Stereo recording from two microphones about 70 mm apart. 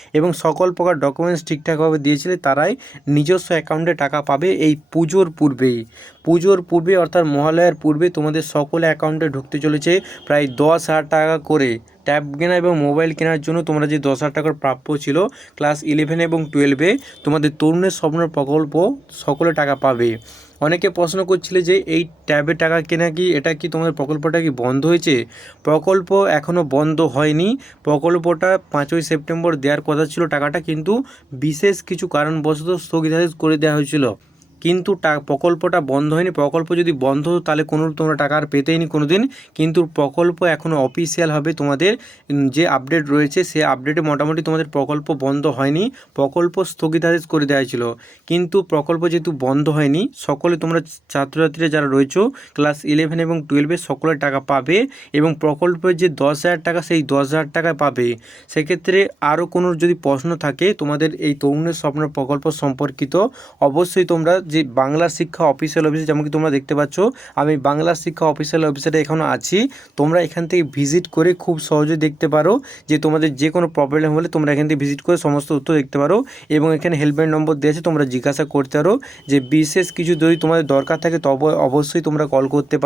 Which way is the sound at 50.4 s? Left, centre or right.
Centre.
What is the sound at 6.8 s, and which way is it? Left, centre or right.
Speech, left.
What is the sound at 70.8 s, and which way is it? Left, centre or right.
Speech, left.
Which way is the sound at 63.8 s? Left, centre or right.
Left.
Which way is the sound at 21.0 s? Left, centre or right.
Left.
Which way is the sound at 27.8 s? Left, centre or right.
Centre.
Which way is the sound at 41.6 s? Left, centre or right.
Centre.